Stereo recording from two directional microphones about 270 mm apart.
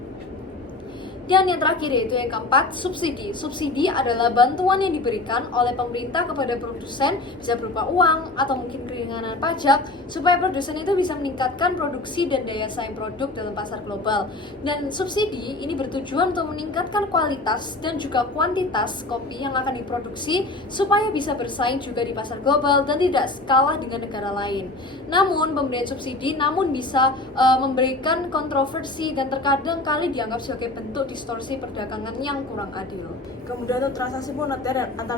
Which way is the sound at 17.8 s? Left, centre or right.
Centre.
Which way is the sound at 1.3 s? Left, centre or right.
Centre.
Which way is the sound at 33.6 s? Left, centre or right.
Centre.